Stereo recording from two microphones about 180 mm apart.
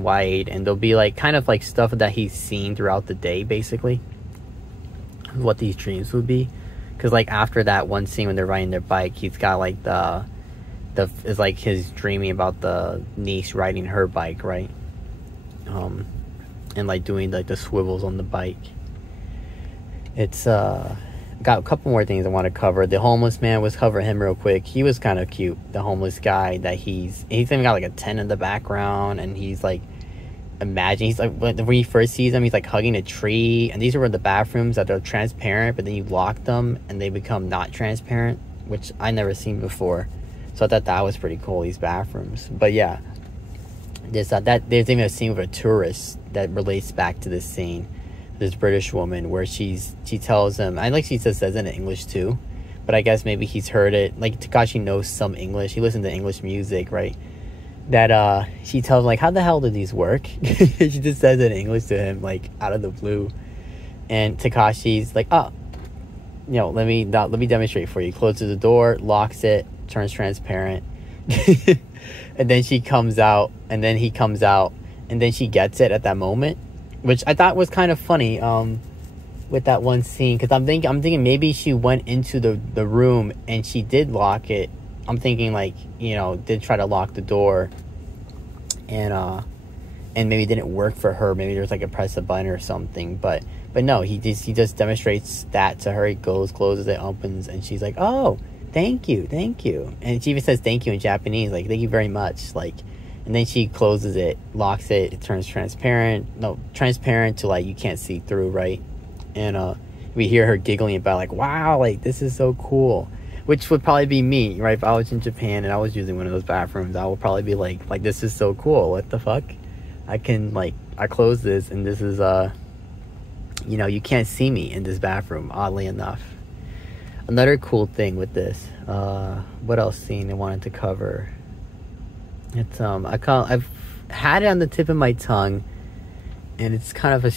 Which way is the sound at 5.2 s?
10° right (ahead or behind).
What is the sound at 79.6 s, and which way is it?
Speech, 15° left (ahead or behind).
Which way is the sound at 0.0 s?
10° right (ahead or behind).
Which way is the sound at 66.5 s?
10° right (ahead or behind).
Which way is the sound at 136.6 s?
25° left (ahead or behind).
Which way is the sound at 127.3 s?
5° left (ahead or behind).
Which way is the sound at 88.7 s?
15° right (ahead or behind).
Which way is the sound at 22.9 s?
5° left (ahead or behind).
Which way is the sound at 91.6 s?
10° right (ahead or behind).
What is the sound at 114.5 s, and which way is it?
Speech, 5° right (ahead or behind).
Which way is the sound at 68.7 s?
5° right (ahead or behind).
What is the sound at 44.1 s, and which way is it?
Speech, centre (ahead or behind).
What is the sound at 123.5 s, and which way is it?
Speech, centre (ahead or behind).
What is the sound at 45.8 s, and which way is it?
Speech, centre (ahead or behind).